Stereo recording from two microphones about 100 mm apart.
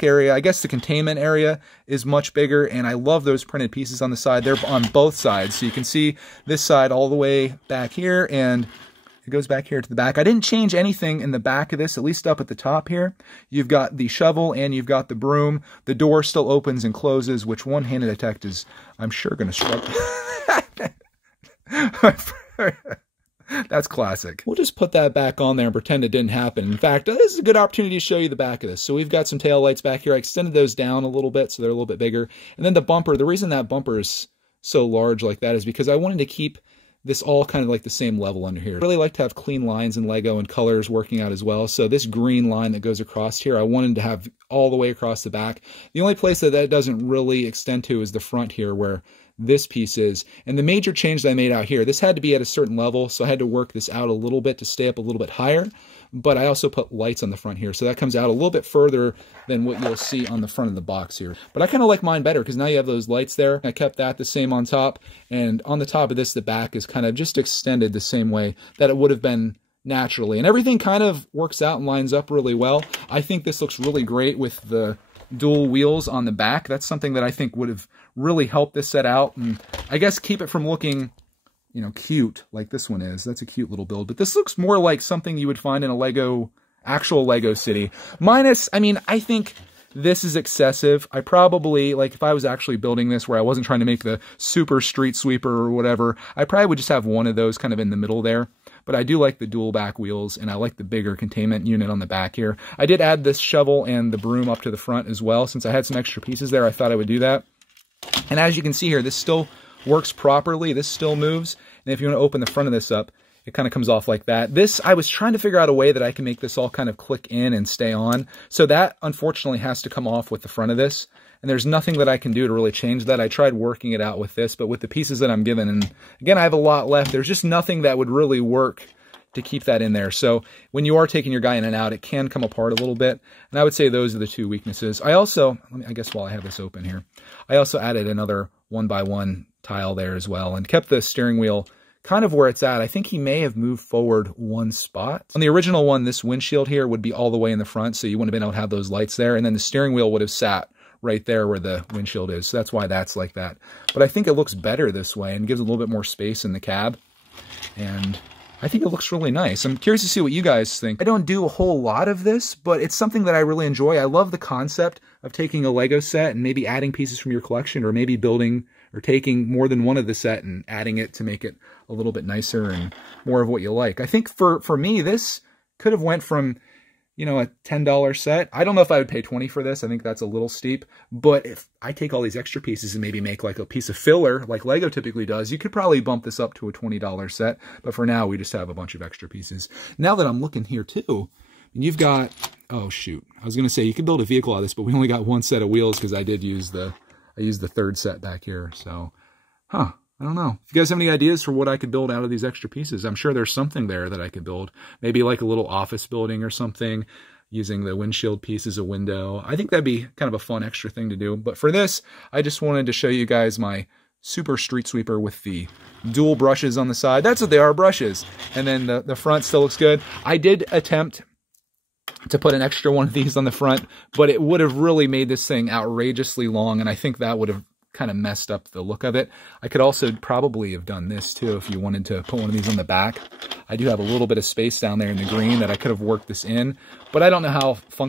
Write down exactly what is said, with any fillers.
area. I guess the containment area is much bigger, and I love those printed pieces on the side. They're on both sides, so you can see this side all the way back here, and it goes back here to the back. I didn't change anything in the back of this, at least up at the top here. You've got the shovel and you've got the broom. The door still opens and closes, which one-handed attack is, I'm sure, going to struggle. That's classic. We'll just put that back on there and pretend it didn't happen. In fact, this is a good opportunity to show you the back of this. So we've got some tail lights back here. I extended those down a little bit so they're a little bit bigger. And then the bumper, the reason that bumper is so large like that is because I wanted to keep this all kind of like the same level under here. I really like to have clean lines in Lego and colors working out as well. So this green line that goes across here, I wanted to have all the way across the back. The only place that that doesn't really extend to is the front here where this piece is. And the major change that I made out here, this had to be at a certain level, so I had to work this out a little bit to stay up a little bit higher. But I also put lights on the front here, so that comes out a little bit further than what you'll see on the front of the box here. But I kind of like mine better because now you have those lights there. I kept that the same on top, and on the top of this, the back is kind of just extended the same way that it would have been naturally. And everything kind of works out and lines up really well. I think this looks really great with the dual wheels on the back. That's something that I think would have really helped this set out, and I guess keep it from looking, you know, cute like this one is. That's a cute little build, but this looks more like something you would find in a Lego, actual Lego city. Minus, I mean, I think this is excessive. I probably, like if I was actually building this where I wasn't trying to make the super street sweeper or whatever, I probably would just have one of those kind of in the middle there. But I do like the dual back wheels, and I like the bigger containment unit on the back here. I did add this shovel and the broom up to the front as well. Since I had some extra pieces there, I thought I would do that. And as you can see here, this still works properly. This still moves. And if you want to open the front of this up, it kind of comes off like that. This, I was trying to figure out a way that I can make this all kind of click in and stay on. So that, unfortunately, has to come off with the front of this. And there's nothing that I can do to really change that. I tried working it out with this, but with the pieces that I'm given, and again, I have a lot left, there's just nothing that would really work to keep that in there. So when you are taking your guy in and out, it can come apart a little bit. And I would say those are the two weaknesses. I also, let me, I guess while I have this open here, I also added another one by one tile there as well, and kept the steering wheel kind of where it's at. I think he may have moved forward one spot. On the original one, this windshield here would be all the way in the front, so you wouldn't have been able to have those lights there, and then the steering wheel would have sat right there where the windshield is. So that's why that's like that. But I think it looks better this way and gives a little bit more space in the cab. And I think it looks really nice. I'm curious to see what you guys think. I don't do a whole lot of this, but it's something that I really enjoy. I love the concept of taking a Lego set and maybe adding pieces from your collection, or maybe building or taking more than one of the set and adding it to make it a little bit nicer and more of what you like. I think for, for me, this could have went from, you know, a ten dollar set. I don't know if I would pay twenty for this. I think that's a little steep. But if I take all these extra pieces and maybe make like a piece of filler like Lego typically does, you could probably bump this up to a twenty dollar set. But for now, we just have a bunch of extra pieces. Now that I'm looking here too, and you've got, oh shoot, I was going to say you could build a vehicle out of this, but we only got one set of wheels because I did use the, I used the third set back here. So, huh. I don't know. If you guys have any ideas for what I could build out of these extra pieces, I'm sure there's something there that I could build. Maybe like a little office building or something, using the windshield piece as a window. I think that'd be kind of a fun extra thing to do. But for this, I just wanted to show you guys my super street sweeper with the dual brushes on the side. That's what they are, brushes. And then the, the front still looks good. I did attempt to put an extra one of these on the front, but it would have really made this thing outrageously long, and I think that would have kind of messed up the look of it. I could also probably have done this too if you wanted to put one of these on the back. I do have a little bit of space down there in the green that I could have worked this in, but I don't know how functional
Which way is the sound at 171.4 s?
30° left (ahead or behind).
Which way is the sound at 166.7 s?
15° left (ahead or behind).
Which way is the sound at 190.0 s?
45° right (ahead or behind).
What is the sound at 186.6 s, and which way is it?
Speech, 20° left (ahead or behind).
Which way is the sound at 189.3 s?
25° right (ahead or behind).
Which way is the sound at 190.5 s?
40° right (ahead or behind).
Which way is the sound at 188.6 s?
10° left (ahead or behind).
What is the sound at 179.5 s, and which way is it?
Speech, 35° left (ahead or behind).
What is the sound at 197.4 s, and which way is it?
Speech, 35° right (ahead or behind).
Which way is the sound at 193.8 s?
90° right.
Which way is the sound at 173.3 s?
25° left (ahead or behind).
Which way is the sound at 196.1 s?
75° right (ahead or behind).